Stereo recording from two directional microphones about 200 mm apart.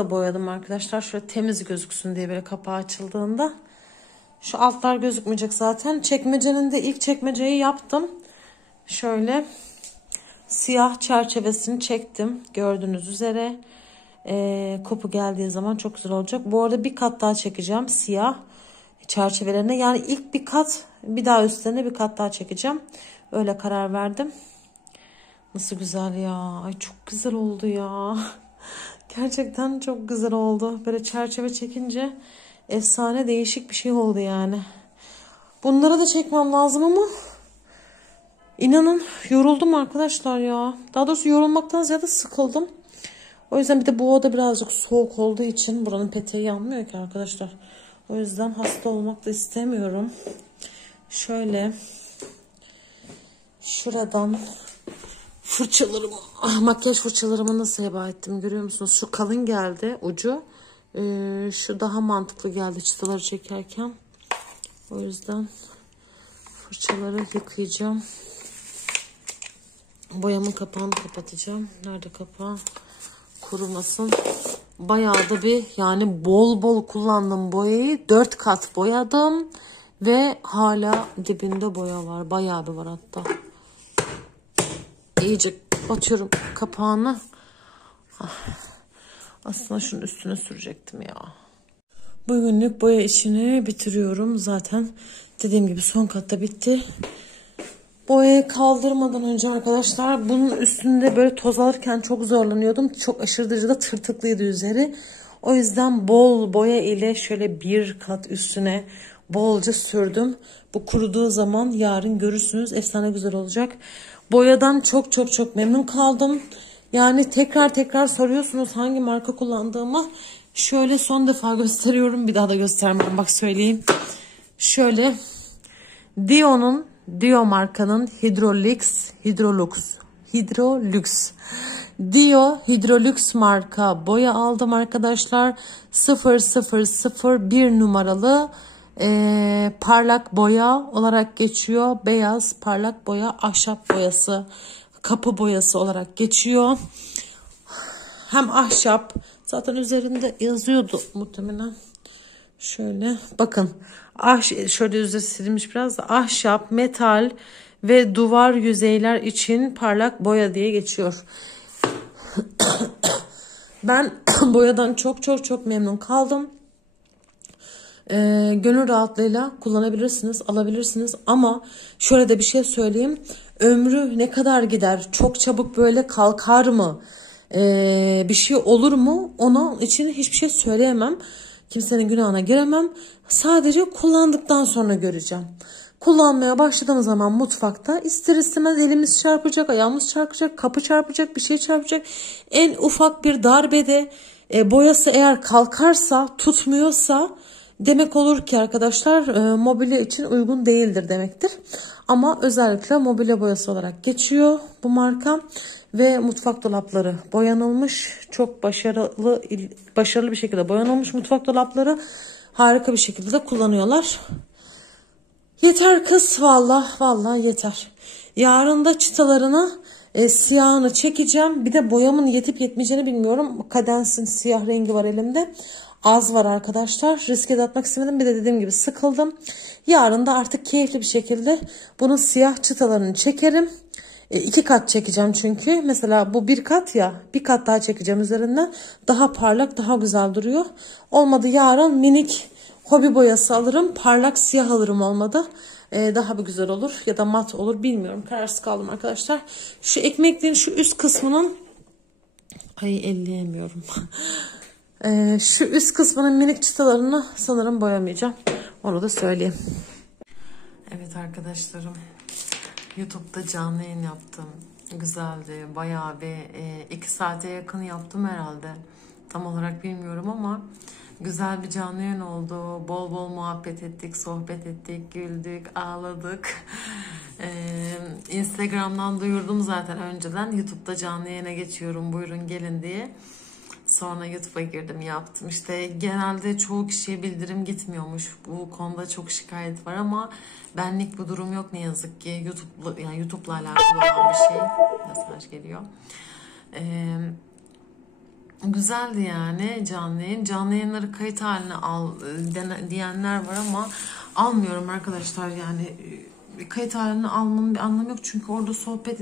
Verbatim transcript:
boyadım arkadaşlar. Şöyle temiz gözüksün diye böyle kapağı açıldığında. Şu altlar gözükmeyecek zaten. Çekmecenin de ilk çekmeceyi yaptım. Şöyle siyah çerçevesini çektim. Gördüğünüz üzere. Ee, kopu geldiği zaman çok güzel olacak. Bu arada bir kat daha çekeceğim siyah çerçevelerine. Yani ilk bir kat, bir daha üstlerine bir kat daha çekeceğim. Öyle karar verdim. Nasıl güzel ya. Ay çok güzel oldu ya. Gerçekten çok güzel oldu. Böyle çerçeve çekince efsane değişik bir şey oldu yani. Bunlara da çekmem lazım ama inanın yoruldum arkadaşlar ya. Daha doğrusu yorulmaktan ziyade sıkıldım. O yüzden bir de bu oda birazcık soğuk olduğu için buranın peteği yanmıyor ki arkadaşlar. O yüzden hasta olmak da istemiyorum. Şöyle şuradan fırçalarımı, makyaj fırçalarımı nasıl heba ettim görüyor musunuz? Şu kalın geldi ucu. Ee, şu daha mantıklı geldi çıtaları çekerken. O yüzden fırçaları yıkayacağım. Boyamın kapağını kapatacağım. Nerede kapağı? Kurumasın. Bayağı da bir yani bol bol kullandım boyayı. dört kat boyadım. Ve hala dibinde boya var. Bayağı bir var hatta. İyice açıyorum kapağını. Aslında şunun üstüne sürecektim ya. Bugünlük boya işini bitiriyorum. Zaten dediğim gibi son katta bitti. Boyayı kaldırmadan önce arkadaşlar bunun üstünde böyle toz alırken çok zorlanıyordum. Çok aşırı derecede tırtıklıydı üzeri. O yüzden bol boya ile şöyle bir kat üstüne bolca sürdüm. Bu kuruduğu zaman yarın görürsünüz. Efsane güzel olacak. Boyadan çok çok çok memnun kaldım. Yani tekrar tekrar soruyorsunuz hangi marka kullandığımı. Şöyle son defa gösteriyorum. Bir daha da göstermem. Bak söyleyeyim. Şöyle Dio'nun Dio markanın Hydrolux Hydrolux Hydrolux Dio Hydrolux marka boya aldım arkadaşlar. sıfır sıfır sıfır bir numaralı e, parlak boya olarak geçiyor. Beyaz parlak boya, ahşap boyası, kapı boyası olarak geçiyor. Hem ahşap, zaten üzerinde yazıyordu muhtemelen. Şöyle bakın. Ah, şöyle üzeri silinmiş biraz da ahşap, metal ve duvar yüzeyler için parlak boya diye geçiyor. Ben boyadan çok çok çok memnun kaldım. Ee, gönül rahatlığıyla kullanabilirsiniz, alabilirsiniz ama şöyle de bir şey söyleyeyim. Ömrü ne kadar gider? Çok çabuk böyle kalkar mı? Ee, bir şey olur mu? Onun için hiçbir şey söyleyemem. Kimsenin günahına giremem. Sadece kullandıktan sonra göreceğim. Kullanmaya başladığım zaman mutfakta ister istemez elimiz çarpacak, ayağımız çarpacak, kapı çarpacak, bir şey çarpacak. En ufak bir darbede e, boyası eğer kalkarsa, tutmuyorsa demek olur ki arkadaşlar e, mobilya için uygun değildir demektir. Ama özellikle mobilya boyası olarak geçiyor bu marka ve mutfak dolapları boyanılmış. Çok başarılı başarılı bir şekilde boyanılmış mutfak dolapları, harika bir şekilde de kullanıyorlar. Yeter kız, vallahi vallahi yeter. Yarın da çıtalarına e, siyahını çekeceğim. Bir de boyamın yetip yetmeyeceğini bilmiyorum. Kadens'in siyah rengi var elimde. Az var arkadaşlar. Riske de atmak istemedim. Bir de dediğim gibi sıkıldım. Yarın da artık keyifli bir şekilde bunun siyah çıtalarını çekerim. E, iki kat çekeceğim çünkü. Mesela bu bir kat ya. Bir kat daha çekeceğim üzerinden. Daha parlak, daha güzel duruyor. Olmadı yarın minik hobi boyası alırım. Parlak siyah alırım olmadı. Ee, daha bir güzel olur. Ya da mat olur. Bilmiyorum. Kararsız kaldım arkadaşlar. Şu ekmekliğin şu üst kısmının ay elleyemiyorum. ee, şu üst kısmının minik çıtalarını sanırım boyamayacağım. Onu da söyleyeyim. Evet arkadaşlarım. YouTube'da canlı yayın yaptım. Güzeldi. Bayağı bir e, iki saate yakın yaptım herhalde. Tam olarak bilmiyorum ama güzel bir canlı yayın oldu. Bol bol muhabbet ettik, sohbet ettik, güldük, ağladık. Ee, Instagram'dan duyurdum zaten önceden. YouTube'da canlı yayına geçiyorum, buyurun gelin diye. Sonra YouTube'a girdim, yaptım. İşte genelde çoğu kişiye bildirim gitmiyormuş. Bu konuda çok şikayet var ama benlik bu durum yok ne yazık ki. YouTube, yani YouTube'la alakalı olan bir şey. Mesaj geliyor. Ee, Güzeldi yani canlı yayın. Canlı yayınları kayıt haline al diyenler var ama almıyorum arkadaşlar. Yani kayıt haline almanın bir anlamı yok. Çünkü orada sohbet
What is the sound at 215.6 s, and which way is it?
A woman's voice, 25° right (ahead or behind).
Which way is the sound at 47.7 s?
35° right (ahead or behind).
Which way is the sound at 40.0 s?
15° right (ahead or behind).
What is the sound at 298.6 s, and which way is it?
A woman's voice, 5° right (ahead or behind).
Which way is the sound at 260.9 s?
5° right (ahead or behind).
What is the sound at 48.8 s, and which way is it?
Speech, 40° right (ahead or behind).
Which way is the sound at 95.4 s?
40° right (ahead or behind).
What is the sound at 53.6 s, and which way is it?
Speech, 25° right (ahead or behind).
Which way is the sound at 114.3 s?
10° right (ahead or behind).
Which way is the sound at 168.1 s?
25° right (ahead or behind).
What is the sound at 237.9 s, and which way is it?
A woman's voice, 15° right (ahead or behind).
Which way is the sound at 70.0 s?
35° right (ahead or behind).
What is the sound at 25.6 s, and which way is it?
A woman's voice, 5° right (ahead or behind).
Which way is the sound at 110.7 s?
35° right (ahead or behind).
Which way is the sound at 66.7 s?
20° right (ahead or behind).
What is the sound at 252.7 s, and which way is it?
A woman's voice, 30° right (ahead or behind).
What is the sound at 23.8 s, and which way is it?
A woman's voice, 10° right (ahead or behind).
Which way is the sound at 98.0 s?
20° right (ahead or behind).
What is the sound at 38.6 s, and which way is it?
A woman's voice, 10° right (ahead or behind).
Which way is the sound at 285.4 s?
5° right (ahead or behind).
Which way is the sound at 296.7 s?
5° right (ahead or behind).